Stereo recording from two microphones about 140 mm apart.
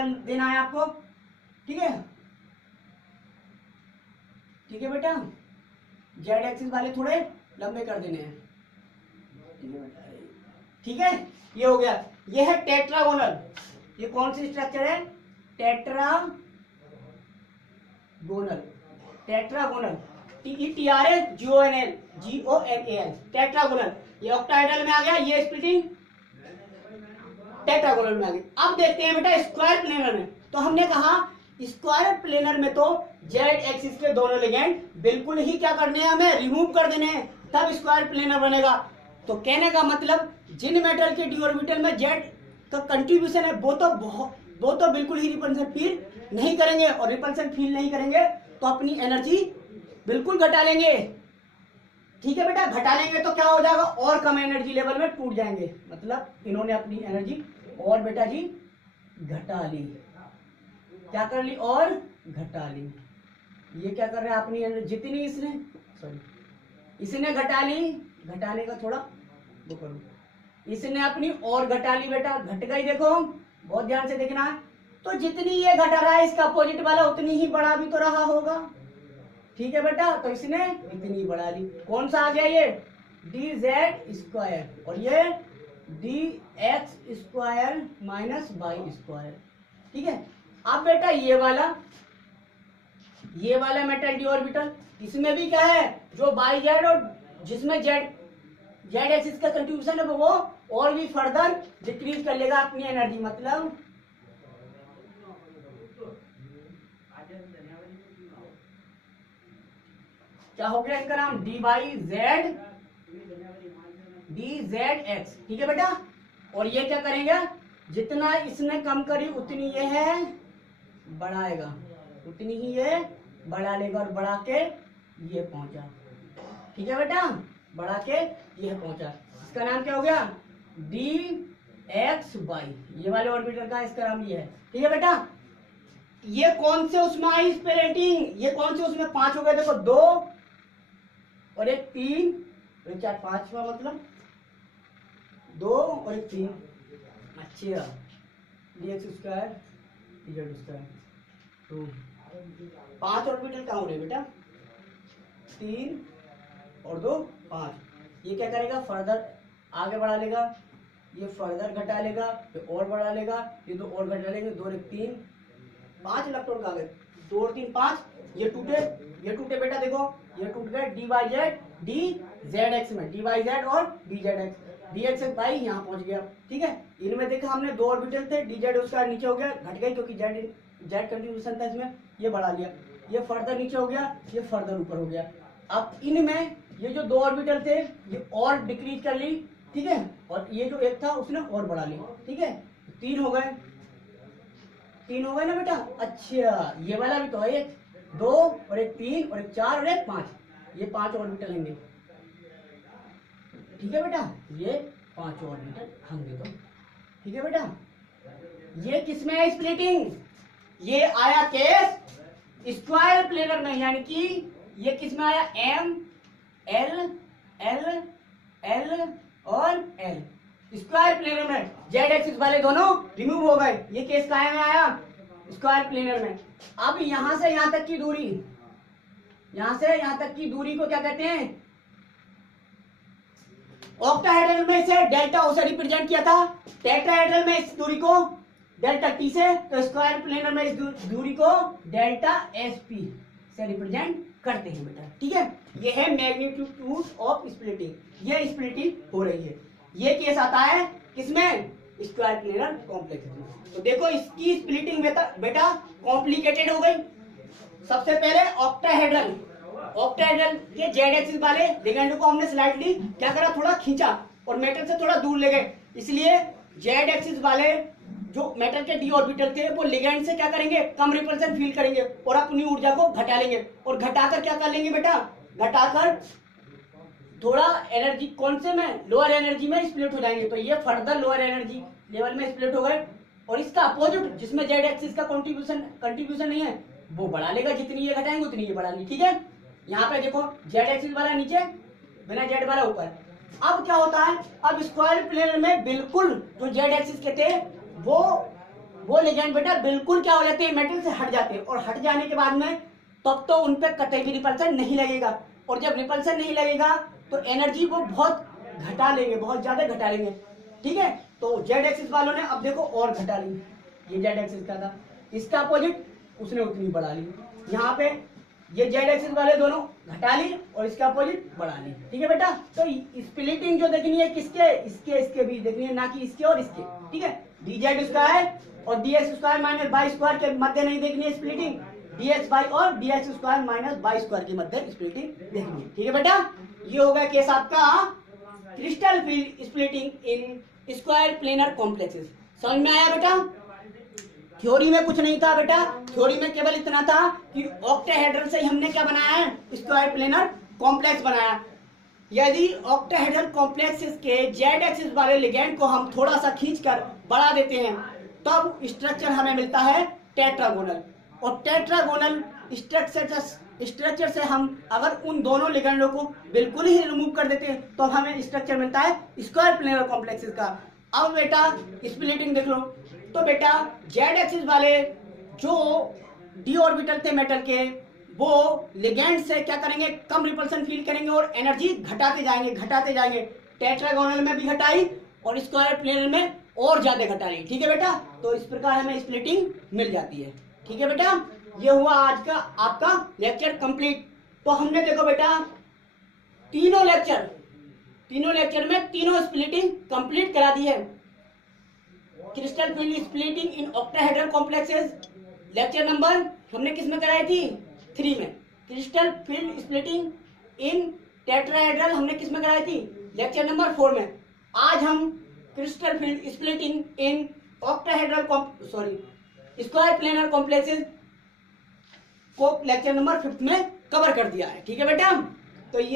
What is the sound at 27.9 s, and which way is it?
A woman's voice, 40° right (ahead or behind).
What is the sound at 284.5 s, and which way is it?
A woman's voice, 35° right (ahead or behind).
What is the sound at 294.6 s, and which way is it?
A woman's voice, 35° right (ahead or behind).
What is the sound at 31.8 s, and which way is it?
Speech, 30° right (ahead or behind).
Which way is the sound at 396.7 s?
45° right (ahead or behind).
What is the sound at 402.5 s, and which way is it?
Speech, 40° right (ahead or behind).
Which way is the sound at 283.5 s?
30° right (ahead or behind).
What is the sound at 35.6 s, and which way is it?
A woman's voice, 30° right (ahead or behind).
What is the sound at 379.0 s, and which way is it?
A woman's voice, 35° right (ahead or behind).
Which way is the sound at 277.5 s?
35° right (ahead or behind).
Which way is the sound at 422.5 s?
35° right (ahead or behind).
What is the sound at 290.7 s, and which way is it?
A woman's voice, 35° right (ahead or behind).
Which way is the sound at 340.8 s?
50° right (ahead or behind).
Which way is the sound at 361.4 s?
25° right (ahead or behind).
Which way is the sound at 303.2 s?
35° right (ahead or behind).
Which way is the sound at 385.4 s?
45° right (ahead or behind).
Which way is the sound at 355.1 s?
45° right (ahead or behind).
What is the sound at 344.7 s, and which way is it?
A woman's voice, 30° right (ahead or behind).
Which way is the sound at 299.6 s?
30° right (ahead or behind).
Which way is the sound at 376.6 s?
30° right (ahead or behind).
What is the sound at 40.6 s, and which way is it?
Speech, 35° right (ahead or behind).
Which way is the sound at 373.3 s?
45° right (ahead or behind).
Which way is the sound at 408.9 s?
40° right (ahead or behind).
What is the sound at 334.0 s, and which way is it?
Speech, 30° right (ahead or behind).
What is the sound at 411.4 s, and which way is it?
A woman's voice, 40° right (ahead or behind).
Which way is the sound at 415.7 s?
40° right (ahead or behind).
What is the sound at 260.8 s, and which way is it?
Speech, 60° right (ahead or behind).